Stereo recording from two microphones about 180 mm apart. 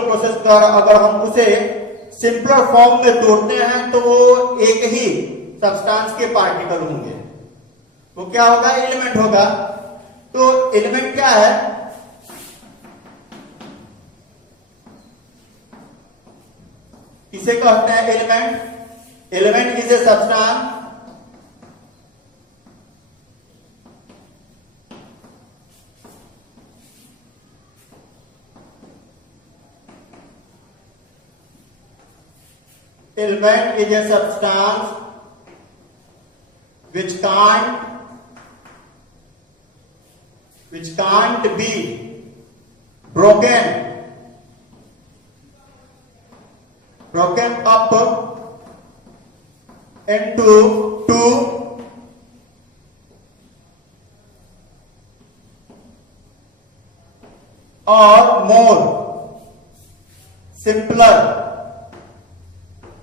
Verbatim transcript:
Process कर अगर हम उसे सिंपलर फॉर्म में तोड़ते हैं तो वो एक ही सब्सटेंस के पार्टिकल होंगे। वो क्या होगा? एलिमेंट होगा। तो एलिमेंट क्या है? इसे कहते हैं element. Element is a substance element is a substance which can't which can't be broken broken up into two or more simpler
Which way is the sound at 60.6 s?
50° right (ahead or behind).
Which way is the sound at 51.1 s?
45° right (ahead or behind).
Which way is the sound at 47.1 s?
50° right (ahead or behind).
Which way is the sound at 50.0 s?
45° right (ahead or behind).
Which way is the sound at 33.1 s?
45° right (ahead or behind).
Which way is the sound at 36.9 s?
50° right (ahead or behind).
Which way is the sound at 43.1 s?
50° right (ahead or behind).